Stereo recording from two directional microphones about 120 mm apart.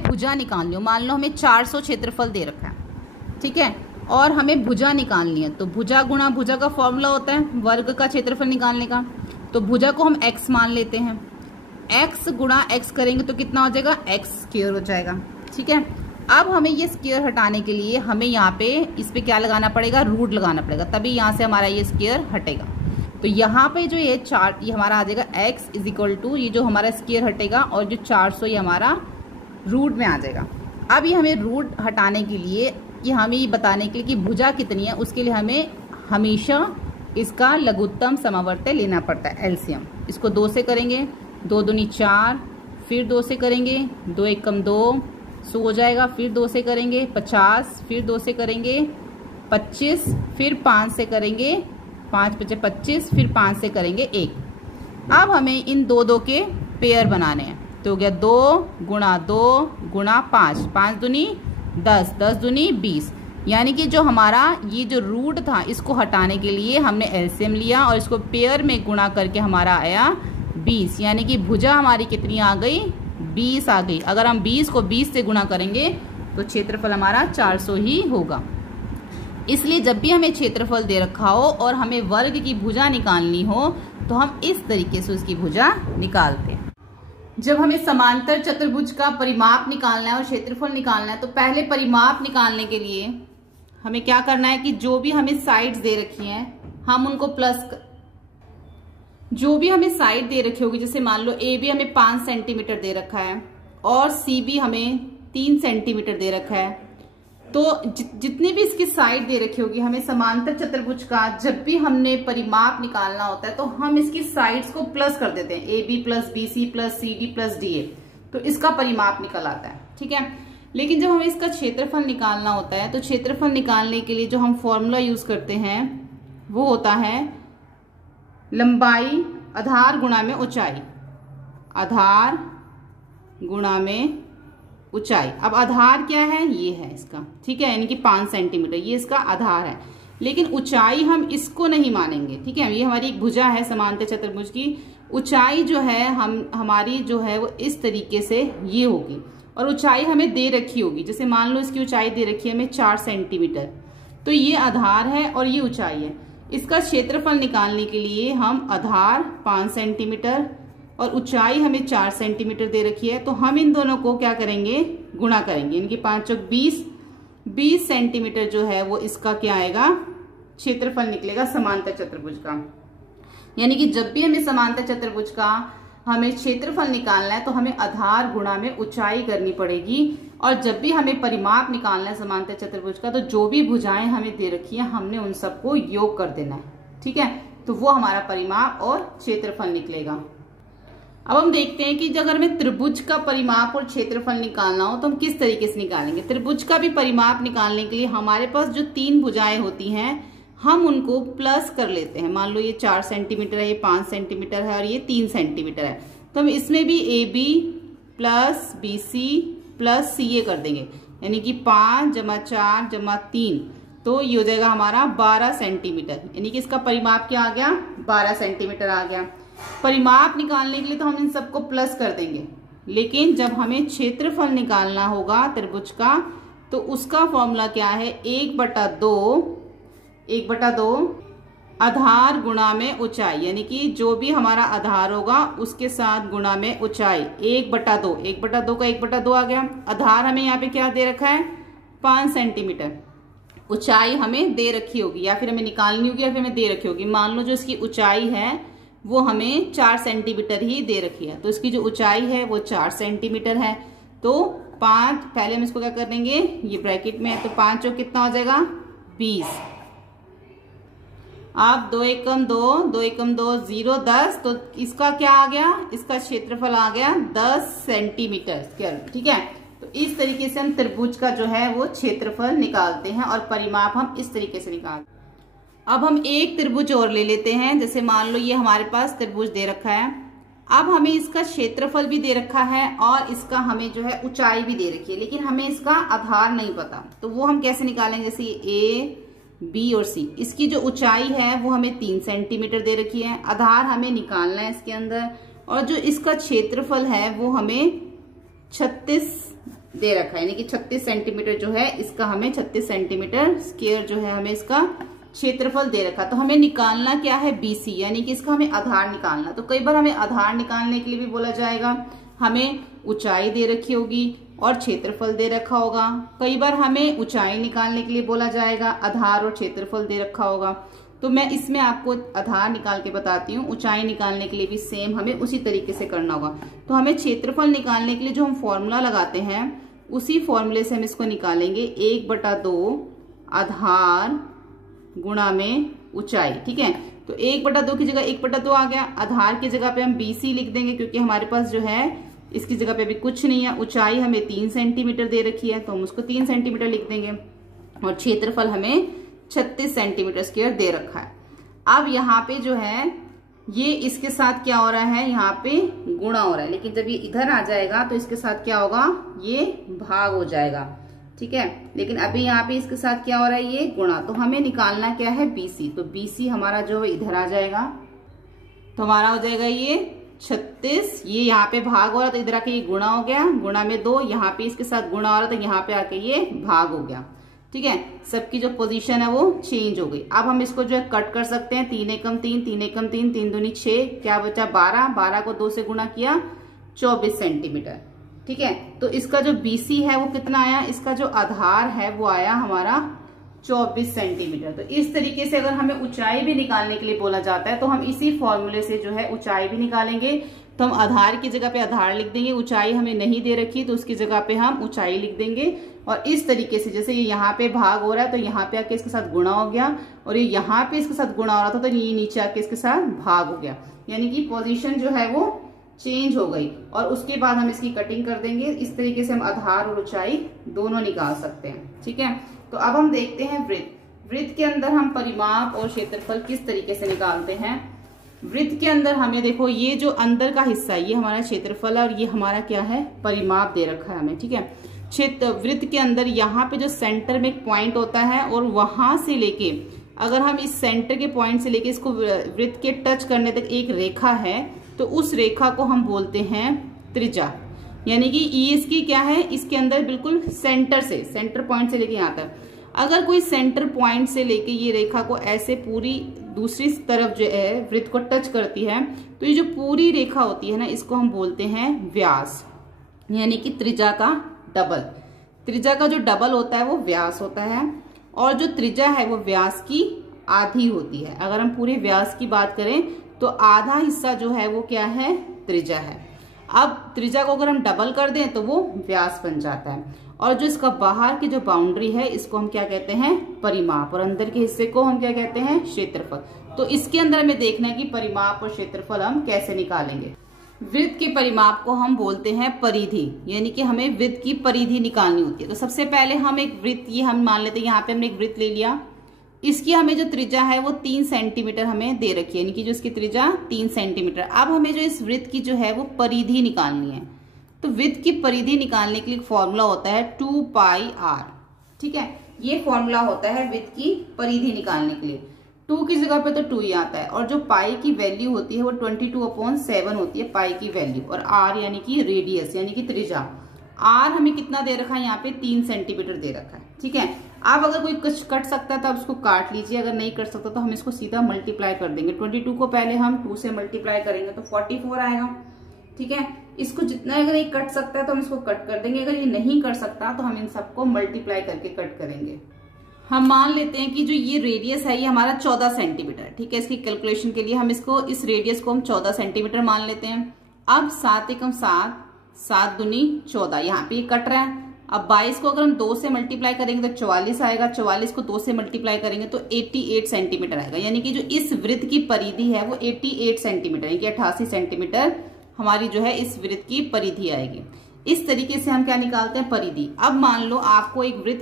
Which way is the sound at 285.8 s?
40° right (ahead or behind).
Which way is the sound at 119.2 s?
25° right (ahead or behind).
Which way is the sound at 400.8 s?
55° right (ahead or behind).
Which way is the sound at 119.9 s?
45° right (ahead or behind).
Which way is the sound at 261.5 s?
40° right (ahead or behind).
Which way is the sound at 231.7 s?
40° right (ahead or behind).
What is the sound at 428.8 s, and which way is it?
A woman's voice, 30° right (ahead or behind).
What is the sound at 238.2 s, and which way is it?
A woman's voice, 45° right (ahead or behind).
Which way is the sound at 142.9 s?
50° right (ahead or behind).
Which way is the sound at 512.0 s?
35° right (ahead or behind).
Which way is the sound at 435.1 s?
55° right (ahead or behind).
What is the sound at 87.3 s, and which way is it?
A woman's voice, 30° right (ahead or behind).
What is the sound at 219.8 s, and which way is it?
A woman's voice, 40° right (ahead or behind).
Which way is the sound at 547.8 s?
45° right (ahead or behind).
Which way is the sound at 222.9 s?
45° right (ahead or behind).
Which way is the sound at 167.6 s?
50° right (ahead or behind).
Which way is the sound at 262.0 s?
50° right (ahead or behind).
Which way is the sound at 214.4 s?
50° right (ahead or behind).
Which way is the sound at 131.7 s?
50° right (ahead or behind).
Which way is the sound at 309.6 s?
35° right (ahead or behind).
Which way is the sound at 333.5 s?
40° right (ahead or behind).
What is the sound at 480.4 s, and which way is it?
A woman's voice, 50° right (ahead or behind).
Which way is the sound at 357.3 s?
40° right (ahead or behind).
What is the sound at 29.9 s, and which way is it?
A woman's voice, 25° left (ahead or behind).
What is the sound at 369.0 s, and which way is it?
A woman's voice, 40° right (ahead or behind).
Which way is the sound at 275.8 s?
50° right (ahead or behind).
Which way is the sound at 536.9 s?
35° right (ahead or behind).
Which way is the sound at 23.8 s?
40° left (ahead or behind).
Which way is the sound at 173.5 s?
40° right (ahead or behind).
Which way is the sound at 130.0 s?
50° right (ahead or behind).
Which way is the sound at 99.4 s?
45° right (ahead or behind).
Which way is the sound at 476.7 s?
50° right (ahead or behind).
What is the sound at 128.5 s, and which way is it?
A woman's voice, 15° right (ahead or behind).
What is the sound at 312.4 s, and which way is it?
A woman's voice, 45° right (ahead or behind).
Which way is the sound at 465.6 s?
50° right (ahead or behind).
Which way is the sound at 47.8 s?
40° left (ahead or behind).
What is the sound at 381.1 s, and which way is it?
A woman's voice, 40° right (ahead or behind).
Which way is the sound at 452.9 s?
55° right (ahead or behind).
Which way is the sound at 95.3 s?
50° right (ahead or behind).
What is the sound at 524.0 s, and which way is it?
A woman's voice, 40° right (ahead or behind).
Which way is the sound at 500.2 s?
55° right (ahead or behind).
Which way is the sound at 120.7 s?
60° right (ahead or behind).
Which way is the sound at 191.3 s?
35° right (ahead or behind).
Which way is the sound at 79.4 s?
40° left (ahead or behind).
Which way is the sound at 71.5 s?
35° left (ahead or behind).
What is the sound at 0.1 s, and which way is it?
A woman's voice, 35° left (ahead or behind).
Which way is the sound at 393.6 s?
30° right (ahead or behind).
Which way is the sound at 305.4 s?
35° right (ahead or behind).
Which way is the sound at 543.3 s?
40° right (ahead or behind).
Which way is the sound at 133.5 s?
50° right (ahead or behind).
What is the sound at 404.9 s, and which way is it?
A woman's voice, 45° right (ahead or behind).